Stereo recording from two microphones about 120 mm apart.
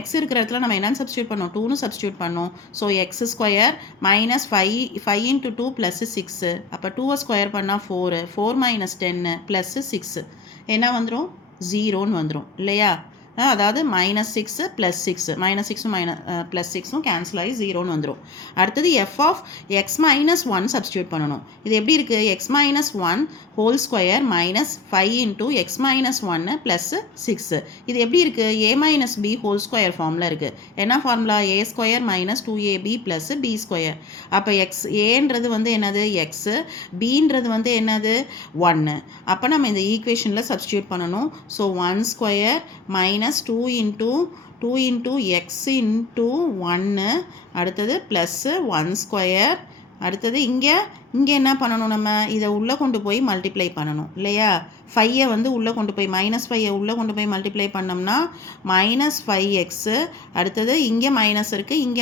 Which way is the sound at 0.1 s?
30° left (ahead or behind).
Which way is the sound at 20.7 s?
30° left (ahead or behind).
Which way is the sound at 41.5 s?
25° left (ahead or behind).